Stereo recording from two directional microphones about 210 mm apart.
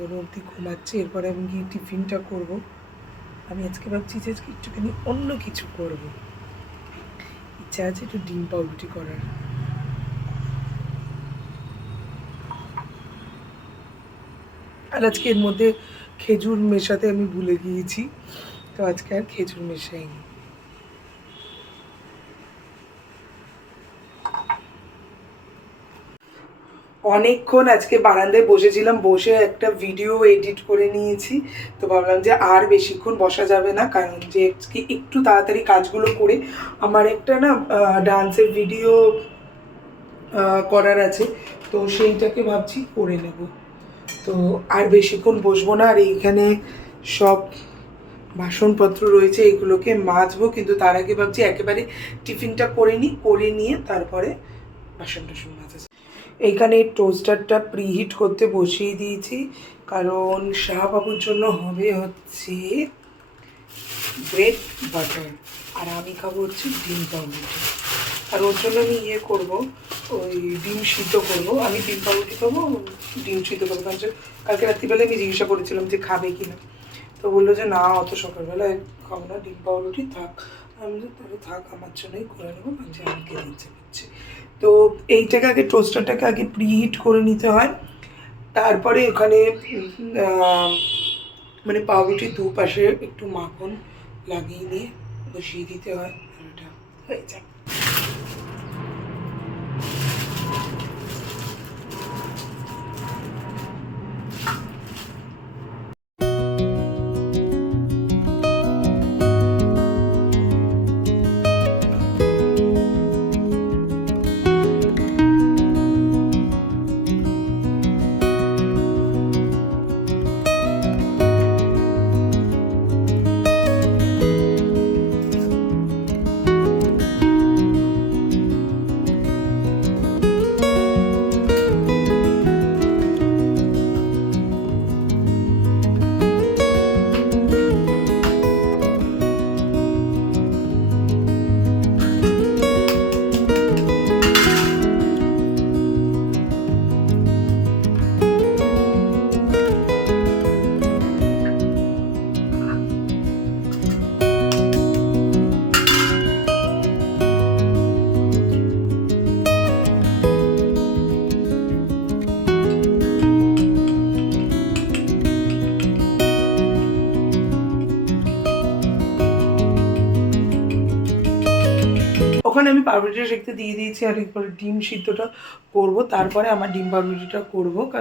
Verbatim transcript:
অবধি ঘুমাচ্ছে, এরপরে আমি গিয়ে টিফিনটা করবো। আমি আজকে ভাবছি যে আজকে একটুখানি অন্য কিছু করবো, ইচ্ছা আছে একটু ডিম পাউরুটি করার। আর আজকে এর মধ্যে খেজুর মেশাতে আমি ভুলে গিয়েছি, তো আজকে আর খেজুর মেশাইনি। অনেকক্ষণ আজকে বারান্দায় বসেছিলাম, বসে একটা ভিডিও এডিট করে নিয়েছি। তো ভাবলাম যে আর বেশিক্ষণ বসা যাবে না, কারণ যে একটু তাড়াতাড়ি কাজগুলো করে আমার একটা না ডান্সের ভিডিও করার আছে, তো সেইটাকে ভাবছি করে নেব। তো আর বেশিক্ষণ বসবো না। আর এইখানে সব বাসনপত্র রয়েছে, এগুলোকে মাজবো, কিন্তু তার আগে ভাবছি একেবারে টিফিনটা করে নিই, করে নিয়ে তারপরে বাসন টাসন মাজা। এইখানে টোস্টারটা প্রিহিট করতে বসিয়ে দিয়েছি, কারণ শাহবাবুর জন্য হবে হচ্ছে ব্রেড বাটার, আর আমি খাবো হচ্ছে ডিম পাউরুটি। আর ওর জন্য আমি ইয়ে করবো, ওই ডিম সিদ্ধ করবো। আমি ডিম পাউরুটি খাবো, ডিম সিদ্ধ করবো। কারণ কালকে রাত্রিবেলায় আমি জিজ্ঞাসা করেছিলাম যে খাবে কি না, তো বললো যে না অত সকালবেলায় খাবো না, ডিম পাউরুটি থাক। আমি তাহলে থাক, আমার জন্যই করে নেবো, কারণ যে আমাকে ইচ্ছে করছে। তো এইটাকে আগে টোস্টারটাকে আগে প্রিহিট করে নিতে হয়, তারপরে ওখানে মানে পাউরুটির দুপাশে একটু মাখন লাগিয়ে নিয়ে বসিয়ে দিতে হয়, ওটা হয়ে যায়। ওখানে আমি পাউরুটিটা সেঁকতে দিয়ে দিয়েছি, আর এরপরে ডিম সিদ্ধটা করবো, তারপরে আমার ডিম পাউরুটিটা করবো।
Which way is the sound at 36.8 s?
5° left (ahead or behind).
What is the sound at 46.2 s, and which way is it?
Speech, 45° left (ahead or behind).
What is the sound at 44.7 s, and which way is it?
A man's voice, 5° right (ahead or behind).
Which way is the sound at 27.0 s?
10° left (ahead or behind).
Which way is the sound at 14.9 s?
Centre (ahead or behind).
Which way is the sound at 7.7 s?
5° right (ahead or behind).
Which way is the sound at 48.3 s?
5° left (ahead or behind).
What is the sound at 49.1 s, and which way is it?
Speech, 5° right (ahead or behind).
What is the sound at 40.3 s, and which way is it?
Speech, 10° left (ahead or behind).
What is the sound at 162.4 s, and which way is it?
Music, centre (ahead or behind).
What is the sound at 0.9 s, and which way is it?
Speech, 5° right (ahead or behind).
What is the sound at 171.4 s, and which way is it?
Music, centre (ahead or behind).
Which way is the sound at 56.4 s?
5° left (ahead or behind).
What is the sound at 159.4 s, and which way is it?
Music, centre (ahead or behind).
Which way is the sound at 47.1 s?
Centre (ahead or behind).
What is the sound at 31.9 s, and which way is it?
Speech, 5° left (ahead or behind).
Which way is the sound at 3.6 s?
10° right (ahead or behind).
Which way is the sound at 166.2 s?
Centre (ahead or behind).